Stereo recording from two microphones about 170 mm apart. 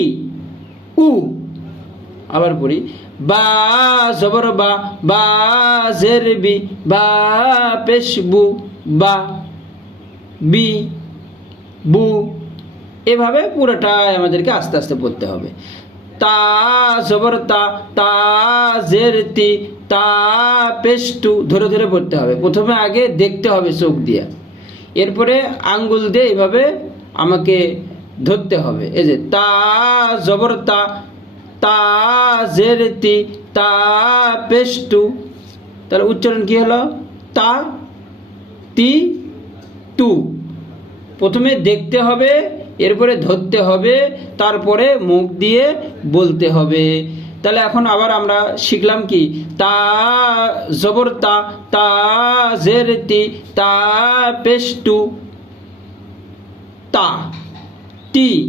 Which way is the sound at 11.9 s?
25° left (ahead or behind).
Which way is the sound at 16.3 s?
25° left (ahead or behind).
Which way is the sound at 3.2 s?
25° left (ahead or behind).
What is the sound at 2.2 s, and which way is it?
A man's voice, 25° left (ahead or behind).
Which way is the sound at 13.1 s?
25° left (ahead or behind).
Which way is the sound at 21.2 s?
25° left (ahead or behind).